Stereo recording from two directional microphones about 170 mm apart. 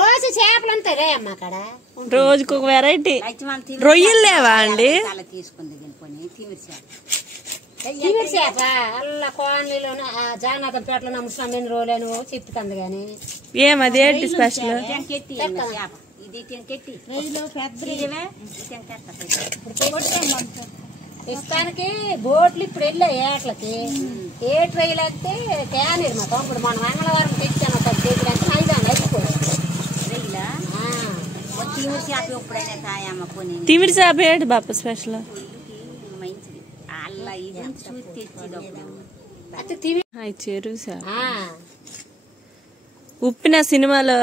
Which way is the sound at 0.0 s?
40° left (ahead or behind).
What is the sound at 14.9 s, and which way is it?
A woman's voice, 15° left (ahead or behind).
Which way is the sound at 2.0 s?
Centre (ahead or behind).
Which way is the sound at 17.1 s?
40° left (ahead or behind).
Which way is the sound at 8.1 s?
40° left (ahead or behind).